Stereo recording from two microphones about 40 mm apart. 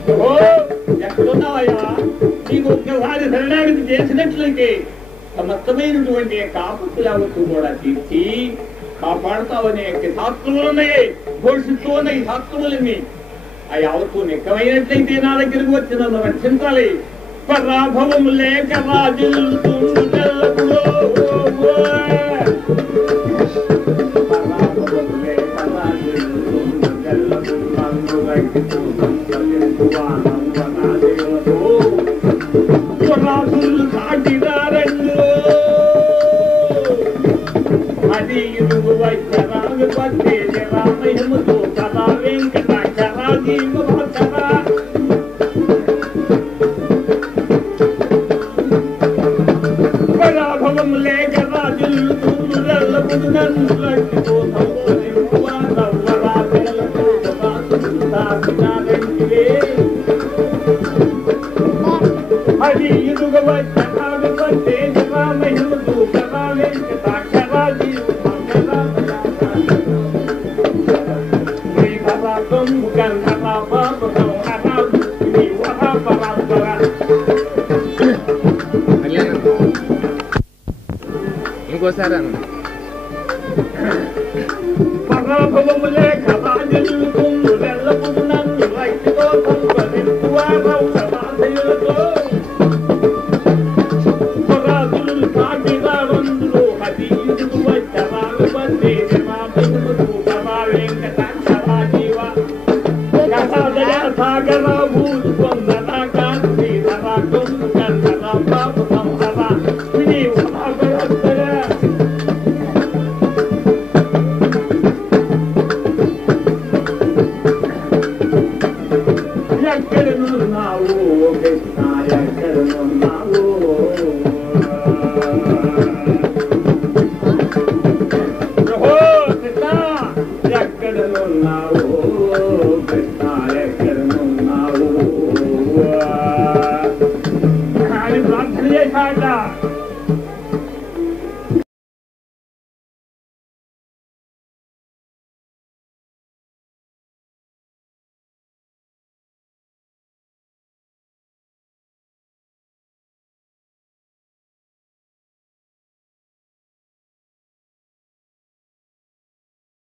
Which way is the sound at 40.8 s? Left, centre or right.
Right.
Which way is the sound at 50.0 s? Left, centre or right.
Right.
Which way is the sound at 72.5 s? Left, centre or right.
Centre.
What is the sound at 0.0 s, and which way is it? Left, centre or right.
Cat, right.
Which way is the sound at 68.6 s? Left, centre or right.
Right.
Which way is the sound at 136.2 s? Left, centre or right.
Right.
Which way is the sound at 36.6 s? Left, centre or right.
Right.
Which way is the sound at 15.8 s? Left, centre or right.
Right.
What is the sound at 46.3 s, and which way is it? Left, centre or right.
Music, centre.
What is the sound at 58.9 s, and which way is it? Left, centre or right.
Music, right.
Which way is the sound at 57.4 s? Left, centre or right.
Right.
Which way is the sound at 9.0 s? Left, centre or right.
Centre.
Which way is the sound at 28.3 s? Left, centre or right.
Centre.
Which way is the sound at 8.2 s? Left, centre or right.
Right.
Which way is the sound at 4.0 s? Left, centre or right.
Right.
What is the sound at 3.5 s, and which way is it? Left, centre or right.
A man's voice, right.